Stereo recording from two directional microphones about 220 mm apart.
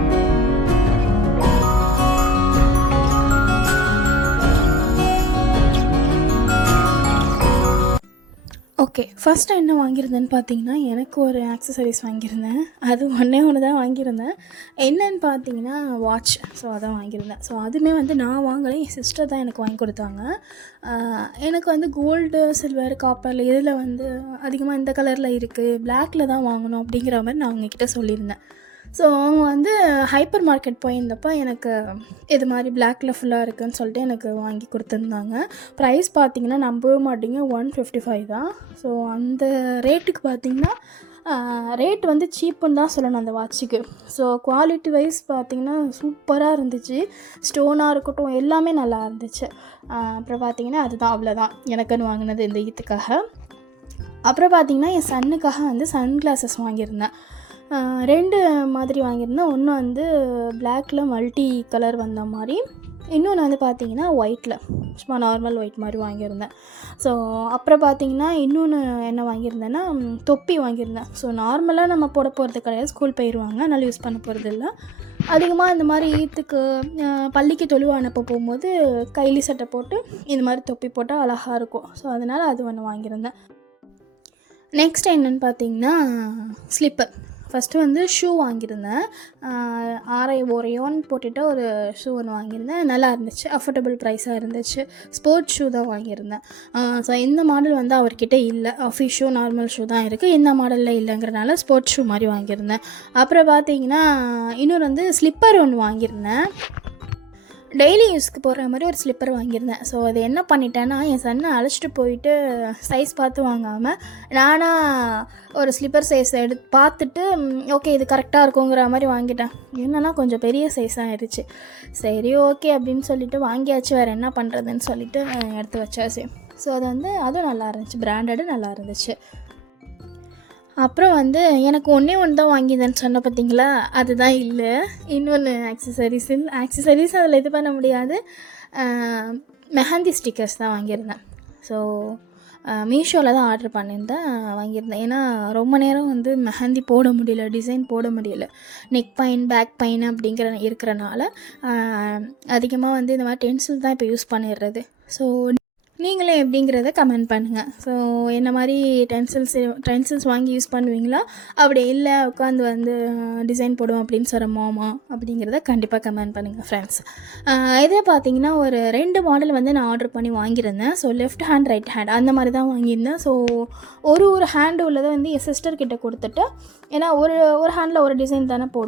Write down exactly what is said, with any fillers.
Okay, first என்ன வாங்கியிருந்தேன்னு பார்த்தீங்கன்னா, எனக்கு ஒரு ஆக்சஸரிஸ் வாங்கியிருந்தேன். அது ஒன்றே ஒன்று தான் வாங்கியிருந்தேன். என்னன்னு பார்த்தீங்கன்னா வாட்ச். ஸோ அதான் வாங்கியிருந்தேன். ஸோ அதுவுமே வந்து நான் வாங்கலை, என் சிஸ்டர் தான் எனக்கு வாங்கி கொடுத்தாங்க. எனக்கு வந்து கோல்டு, சில்வர், காப்பரில் இதில் வந்து அதிகமாக இந்த கலரில் இருக்குது, பிளாக்கில் தான் வாங்கணும் அப்படிங்கிற மாதிரி நான் அவங்கக்கிட்ட சொல்லியிருந்தேன். ஸோ அவங்க வந்து ஹைப்பர் மார்க்கெட் போயிருந்தப்போ எனக்கு இது மாதிரி பிளாக்கில் ஃபுல்லாக இருக்குதுன்னு சொல்லிட்டு எனக்கு வாங்கி கொடுத்துருந்தாங்க. ப்ரைஸ் பார்த்திங்கன்னா நம்பவே மாட்டிங்க, ஒன் ஃபிஃப்டி ஃபைவ் தான். ஸோ அந்த ரேட்டுக்கு பார்த்திங்கன்னா ரேட் வந்து சீப்புன்னு தான் சொல்லணும் அந்த வாட்சுக்கு. ஸோ குவாலிட்டி வைஸ் பார்த்திங்கன்னா சூப்பராக இருந்துச்சு. ஸ்டோனாக இருக்கட்டும் எல்லாமே நல்லா இருந்துச்சு. அப்புறம் பார்த்திங்கன்னா அதுதான், அவ்வளோதான் எனக்குன்னு வாங்கினது இந்த ஈத்துக்காக. அப்புறம் பார்த்திங்கன்னா என் சன்னுக்காக வந்து சன் கிளாஸஸ் வாங்கியிருந்தேன். ரெண்டு மாதிரி வாங்கியிருந்தேன். ஒன்று வந்து பிளாக்கில் மல்டி கலர் வந்த மாதிரி, இன்னொன்று வந்து பார்த்திங்கன்னா ஒயிட்டில் சும்மா நார்மல் ஒயிட் மாதிரி வாங்கியிருந்தேன். ஸோ அப்புறம் பார்த்திங்கன்னா இன்னொன்று என்ன வாங்கியிருந்தேன்னா தொப்பி வாங்கியிருந்தேன். ஸோ நார்மலாக நம்ம போட போகிறது கிடையாது, ஸ்கூல் போயிடுவாங்க, அதனால் யூஸ் பண்ண போகிறது இல்லை. அதிகமாக இந்த மாதிரி ஈத்துக்கு பள்ளிக்கு தொழுவ அனுப்ப போகும்போது கைலி சட்டை போட்டு இந்த மாதிரி தொப்பி போட்டால் அழகாக இருக்கும். ஸோ அதனால் அது ஒன்று வாங்கியிருந்தேன். நெக்ஸ்ட் என்னென்னு பார்த்திங்கன்னா ஸ்லிப்பர். ஃபஸ்ட்டு வந்து ஷூ வாங்கியிருந்தேன். ஆரை ஓரையோன்னு போட்டுட்டு ஒரு ஷூ ஒன்று வாங்கியிருந்தேன். நல்லா இருந்துச்சு, அஃபோர்டபுள் ப்ரைஸாக இருந்துச்சு. ஸ்போர்ட்ஸ் ஷூ தான் வாங்கியிருந்தேன். ஸோ இந்த மாடல் வந்து அவர்கிட்ட இல்லை, ஆஃபீஸ் ஷூ நார்மல் ஷூ தான் இருக்குது. இந்த மாடலில் இல்லைங்கிறனால ஸ்போர்ட்ஸ் ஷூ மாதிரி வாங்கியிருந்தேன். அப்புறம் பார்த்திங்கன்னா இன்னொரு வந்து ஸ்லிப்பர் ஒன்று வாங்கியிருந்தேன். டெய்லி யூஸ்க்கு போடுற மாதிரி ஒரு ஸ்லிப்பர் வாங்கியிருந்தேன். ஸோ அது என்ன பண்ணிட்டேன்னா, என் சன்னை அழைச்சிட்டு போயிட்டு சைஸ் பார்த்து வாங்காமல் நானாக ஒரு ஸ்லிப்பர் சைஸ் எடுத்து பார்த்துட்டு ஓகே இது கரெக்டாக இருக்குங்கிற மாதிரி வாங்கிட்டேன். என்னென்னா கொஞ்சம் பெரிய சைஸாக ஆயிடுச்சு. சரி ஓகே அப்படின்னு சொல்லிவிட்டு வாங்கியாச்சு, வேறு என்ன பண்ணுறதுன்னு சொல்லிவிட்டு எடுத்து வச்சாச்சு. ஸோ அது வந்து அதுவும் நல்லா இருந்துச்சு, பிராண்டடு நல்லா இருந்துச்சு. அப்புறம் வந்து எனக்கு ஒன்றே ஒன்று தான் வாங்கியிருந்தேன்னு சொன்ன பார்த்தீங்களா, அதுதான் இல்லை, இன்னொன்று ஆக்சசரிஸ். ஆக்சசரிஸ் அதில் இது பண்ண முடியாது. மெஹந்தி ஸ்டிக்கர்ஸ் தான் வாங்கியிருந்தேன். ஸோ மீஷோவில் தான் ஆர்டர் பண்ணியிருந்தேன் வாங்கியிருந்தேன். ஏன்னா ரொம்ப நேரம் வந்து மெஹந்தி போட முடியல, டிசைன் போட முடியல, நெக் பெயின் பேக் பெயின் அப்படிங்கிற இருக்கிறனால அதிகமாக வந்து இந்த மாதிரி டென்சில் தான் இப்போ யூஸ் பண்ணிடுறது. ஸோ நீங்களே எப்படிங்கிறத கமெண்ட் பண்ணுங்கள். ஸோ என்ன மாதிரி டென்சில்ஸ் டென்சில்ஸ் வாங்கி யூஸ் பண்ணுவீங்களா, அப்படி இல்லை உட்காந்து வந்து டிசைன் போடுவோம் அப்படின்னு சொல்கிறோமாமா அப்படிங்கிறத கண்டிப்பாக கமெண்ட் பண்ணுங்கள் ஃப்ரெண்ட்ஸ். இதே பார்த்தீங்கன்னா ஒரு ரெண்டு மாடல் வந்து நான் ஆர்டர் பண்ணி வாங்கியிருந்தேன். So left hand right hand அந்த மாதிரி தான் வாங்கியிருந்தேன். ஸோ ஒரு ஒரு ஹேண்டு உள்ளதை வந்து என் சிஸ்டர்கிட்ட கொடுத்துட்டு, ஏன்னா ஒரு ஒரு ஹேண்டில் ஒரு டிசைன் தானே போடுவோம்.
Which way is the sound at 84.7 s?
50° right (ahead or behind).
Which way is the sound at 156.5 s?
55° right (ahead or behind).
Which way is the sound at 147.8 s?
35° right (ahead or behind).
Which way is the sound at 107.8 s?
50° right (ahead or behind).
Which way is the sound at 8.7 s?
60° right (ahead or behind).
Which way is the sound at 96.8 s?
55° right (ahead or behind).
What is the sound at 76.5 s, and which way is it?
A woman's voice, 50° right (ahead or behind).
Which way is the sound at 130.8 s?
55° right (ahead or behind).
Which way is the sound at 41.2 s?
30° right (ahead or behind).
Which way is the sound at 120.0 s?
35° right (ahead or behind).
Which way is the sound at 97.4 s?
45° right (ahead or behind).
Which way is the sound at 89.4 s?
35° right (ahead or behind).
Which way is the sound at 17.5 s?
35° right (ahead or behind).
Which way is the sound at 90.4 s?
30° right (ahead or behind).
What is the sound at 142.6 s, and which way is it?
A woman's voice, 45° right (ahead or behind).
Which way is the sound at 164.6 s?
40° right (ahead or behind).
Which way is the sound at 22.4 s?
55° right (ahead or behind).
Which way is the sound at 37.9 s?
55° right (ahead or behind).